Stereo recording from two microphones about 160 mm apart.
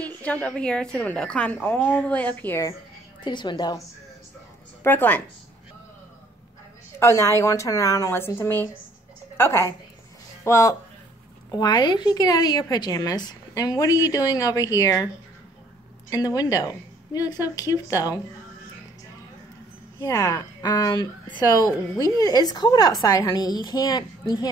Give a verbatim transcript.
He jumped over here to the window, climbed all the way up here to this window. Brooklyn. Oh, now you want to turn around and listen to me? Okay. Well, why did you get out of your pajamas? And what are you doing over here in the window? You look so cute, though. Yeah. Um. So we. It's cold outside, honey. You can't. You can't.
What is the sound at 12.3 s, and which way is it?
Speech, 25° left (ahead or behind).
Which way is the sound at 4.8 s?
15° left (ahead or behind).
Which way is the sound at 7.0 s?
15° left (ahead or behind).